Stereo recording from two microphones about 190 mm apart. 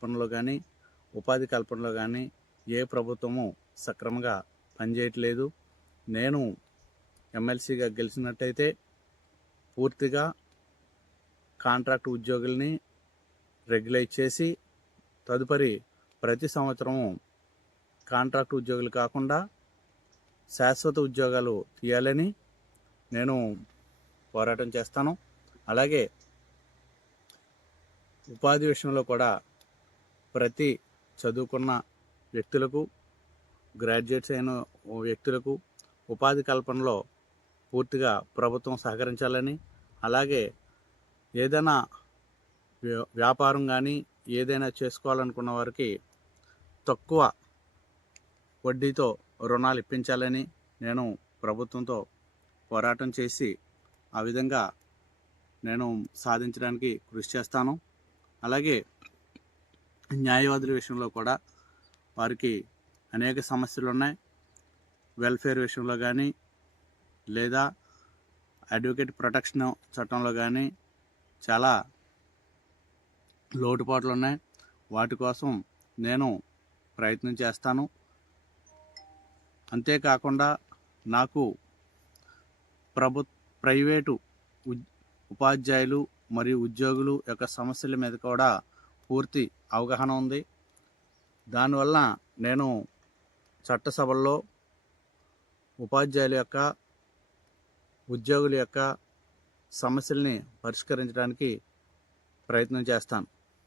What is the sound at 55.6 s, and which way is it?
Speech, 30° left (ahead or behind).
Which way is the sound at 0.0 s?
15° left (ahead or behind).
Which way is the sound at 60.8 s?
15° left (ahead or behind).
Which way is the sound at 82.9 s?
40° left (ahead or behind).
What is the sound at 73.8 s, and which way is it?
Speech, 20° left (ahead or behind).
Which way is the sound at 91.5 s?
20° left (ahead or behind).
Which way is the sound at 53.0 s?
30° left (ahead or behind).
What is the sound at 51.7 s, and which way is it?
Speech, 30° left (ahead or behind).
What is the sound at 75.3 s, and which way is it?
Speech, 20° left (ahead or behind).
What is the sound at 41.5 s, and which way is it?
Speech, 15° left (ahead or behind).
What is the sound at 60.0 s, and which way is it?
Speech, 35° left (ahead or behind).